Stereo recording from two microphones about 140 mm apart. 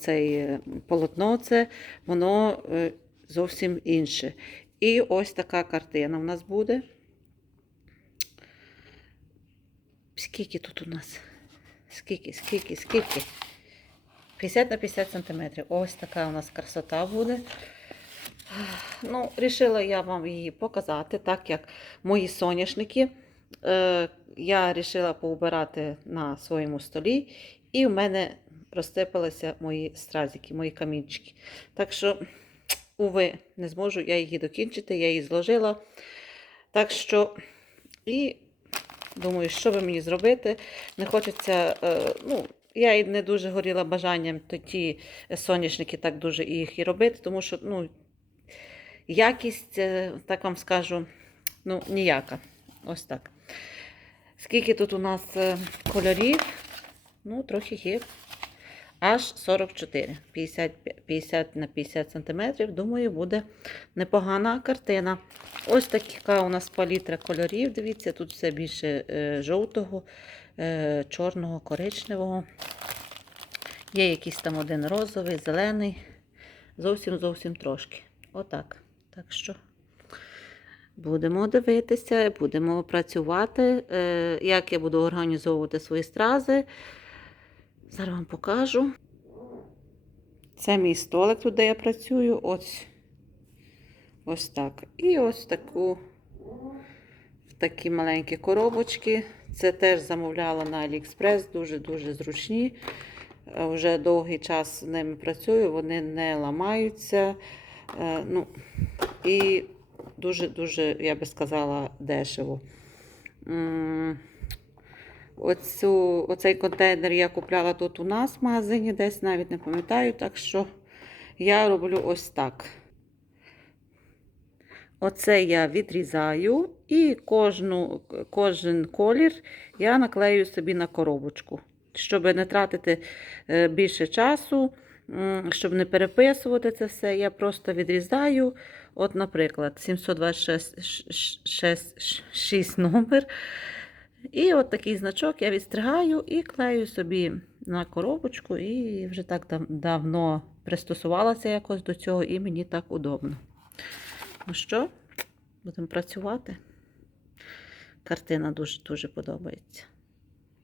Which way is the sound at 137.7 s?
10° right (ahead or behind).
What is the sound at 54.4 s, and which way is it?
Speech, 10° right (ahead or behind).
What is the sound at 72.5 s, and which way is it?
Crumpling, 35° right (ahead or behind).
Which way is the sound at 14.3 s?
5° left (ahead or behind).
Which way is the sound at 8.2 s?
Centre (ahead or behind).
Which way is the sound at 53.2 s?
5° right (ahead or behind).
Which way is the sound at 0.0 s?
Centre (ahead or behind).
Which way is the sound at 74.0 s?
Centre (ahead or behind).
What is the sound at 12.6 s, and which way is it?
Speech, centre (ahead or behind).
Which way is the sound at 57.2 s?
5° right (ahead or behind).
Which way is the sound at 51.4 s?
5° right (ahead or behind).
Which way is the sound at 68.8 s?
Centre (ahead or behind).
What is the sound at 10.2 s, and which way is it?
Speech, centre (ahead or behind).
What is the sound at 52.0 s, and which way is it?
Speech, centre (ahead or behind).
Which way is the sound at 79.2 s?
Centre (ahead or behind).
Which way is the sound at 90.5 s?
25° right (ahead or behind).